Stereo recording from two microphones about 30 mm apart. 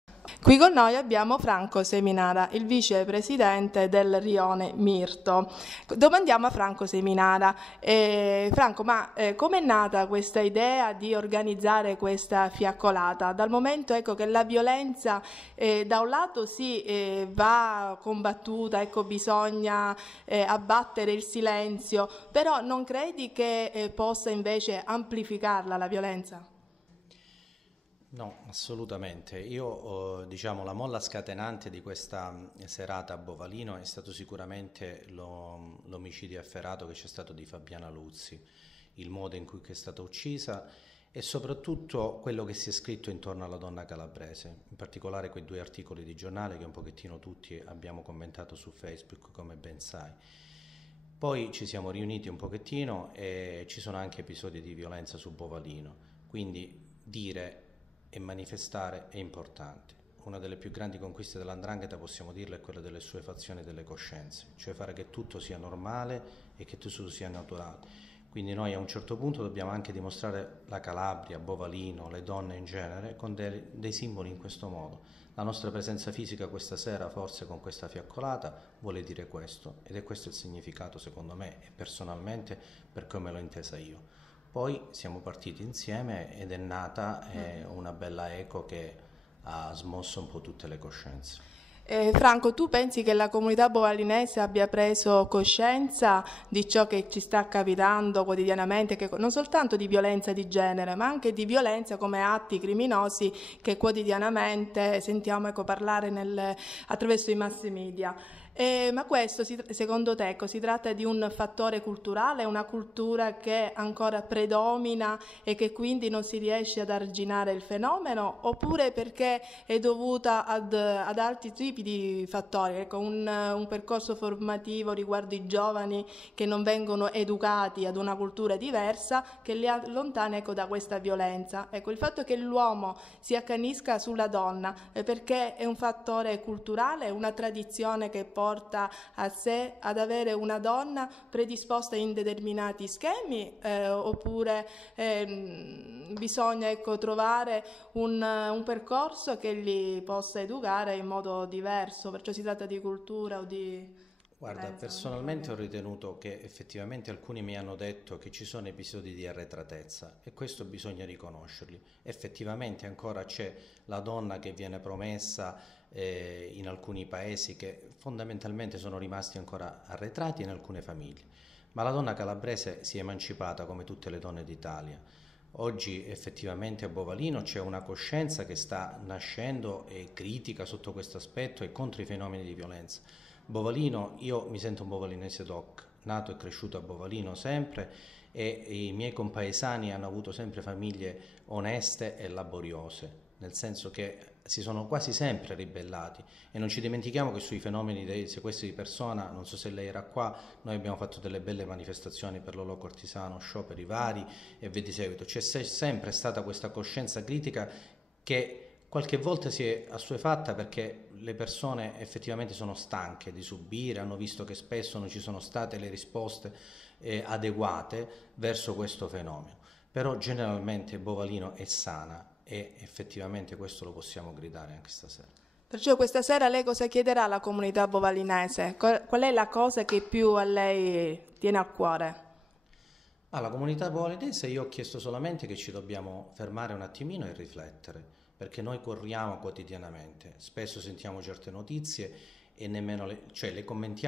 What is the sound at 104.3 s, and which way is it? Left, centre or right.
A woman's voice, right.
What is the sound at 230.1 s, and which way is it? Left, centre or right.
Speech, right.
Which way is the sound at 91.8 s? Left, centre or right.
Right.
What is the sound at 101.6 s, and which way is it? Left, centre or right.
A woman's voice, right.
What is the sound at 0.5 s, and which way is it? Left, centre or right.
A woman's voice, centre.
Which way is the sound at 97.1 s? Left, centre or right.
Right.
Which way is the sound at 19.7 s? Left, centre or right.
Right.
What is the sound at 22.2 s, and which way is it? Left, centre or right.
A man's voice, right.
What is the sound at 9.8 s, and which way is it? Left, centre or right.
Speech, right.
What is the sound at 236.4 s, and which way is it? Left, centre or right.
Speech, centre.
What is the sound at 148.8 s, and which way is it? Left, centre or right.
Speech, right.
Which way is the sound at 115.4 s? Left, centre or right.
Right.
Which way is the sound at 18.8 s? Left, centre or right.
Right.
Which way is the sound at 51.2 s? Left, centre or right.
Centre.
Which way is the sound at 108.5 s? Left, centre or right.
Right.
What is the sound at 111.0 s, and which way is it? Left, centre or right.
A woman's voice, right.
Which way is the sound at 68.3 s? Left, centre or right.
Right.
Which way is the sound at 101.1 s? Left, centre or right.
Centre.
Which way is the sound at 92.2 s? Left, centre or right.
Centre.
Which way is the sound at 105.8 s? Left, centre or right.
Right.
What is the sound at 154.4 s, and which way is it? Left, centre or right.
Speech, centre.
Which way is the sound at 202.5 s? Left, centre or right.
Right.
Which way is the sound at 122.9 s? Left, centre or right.
Right.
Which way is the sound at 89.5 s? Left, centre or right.
Centre.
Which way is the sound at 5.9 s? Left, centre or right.
Centre.